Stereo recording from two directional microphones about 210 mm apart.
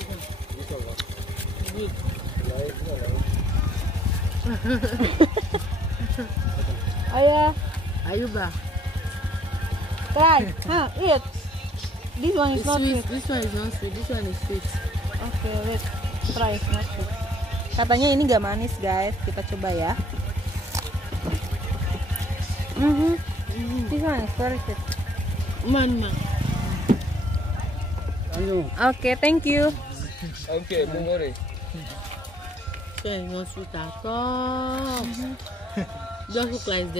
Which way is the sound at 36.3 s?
25° left (ahead or behind).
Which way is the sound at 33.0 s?
25° left (ahead or behind).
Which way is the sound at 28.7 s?
Centre (ahead or behind).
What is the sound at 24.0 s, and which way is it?
Speech, 10° right (ahead or behind).